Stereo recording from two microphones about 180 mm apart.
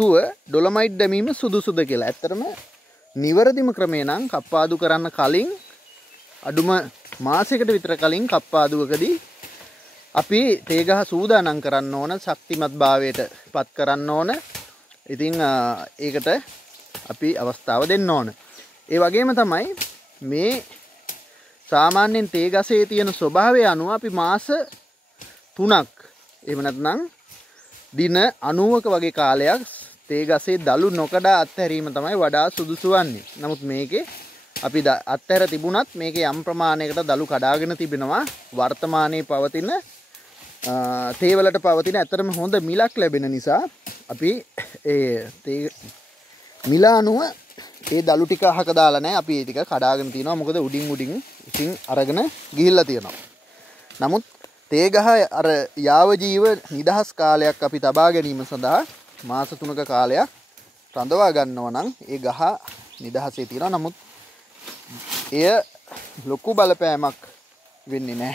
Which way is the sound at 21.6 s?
5° left (ahead or behind).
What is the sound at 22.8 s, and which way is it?
Speech, 5° left (ahead or behind).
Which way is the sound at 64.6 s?
Centre (ahead or behind).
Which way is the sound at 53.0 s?
10° right (ahead or behind).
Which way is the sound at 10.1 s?
5° left (ahead or behind).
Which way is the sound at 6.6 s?
5° left (ahead or behind).